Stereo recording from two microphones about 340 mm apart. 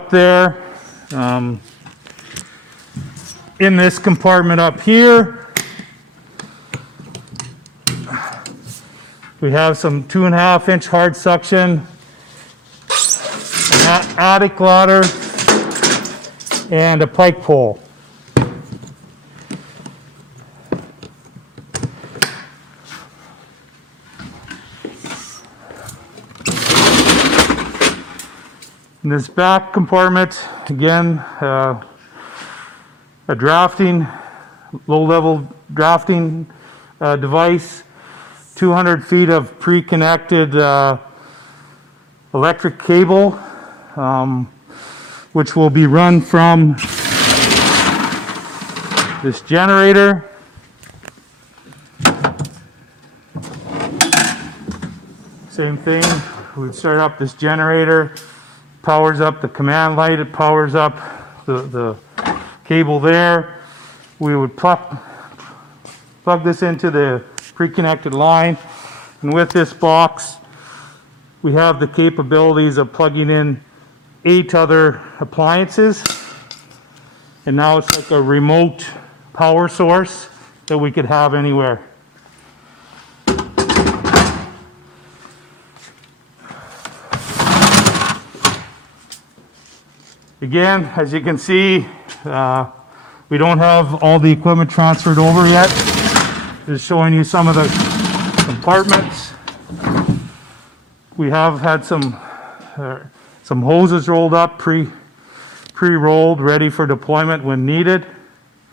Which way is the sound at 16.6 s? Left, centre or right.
Centre.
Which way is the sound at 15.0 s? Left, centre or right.
Right.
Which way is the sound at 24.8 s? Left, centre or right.
Left.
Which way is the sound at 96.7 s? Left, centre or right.
Centre.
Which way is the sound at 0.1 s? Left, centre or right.
Centre.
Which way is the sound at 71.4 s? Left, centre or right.
Centre.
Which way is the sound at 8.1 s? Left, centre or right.
Centre.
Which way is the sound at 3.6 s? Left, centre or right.
Centre.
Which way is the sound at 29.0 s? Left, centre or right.
Centre.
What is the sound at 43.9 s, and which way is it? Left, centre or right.
Speech, centre.